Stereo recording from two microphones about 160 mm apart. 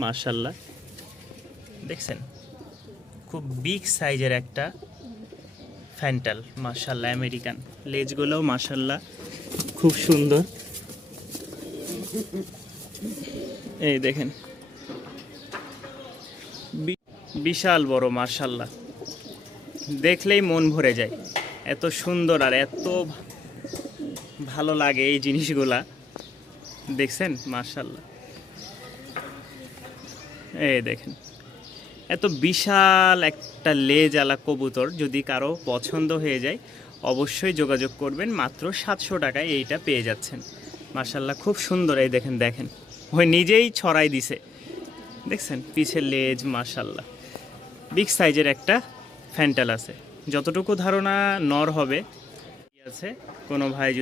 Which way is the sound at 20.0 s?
Centre (ahead or behind).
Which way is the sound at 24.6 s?
15° left (ahead or behind).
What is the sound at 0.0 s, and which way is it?
Speech, 30° right (ahead or behind).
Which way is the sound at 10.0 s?
30° right (ahead or behind).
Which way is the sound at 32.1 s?
Centre (ahead or behind).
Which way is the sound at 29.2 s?
45° left (ahead or behind).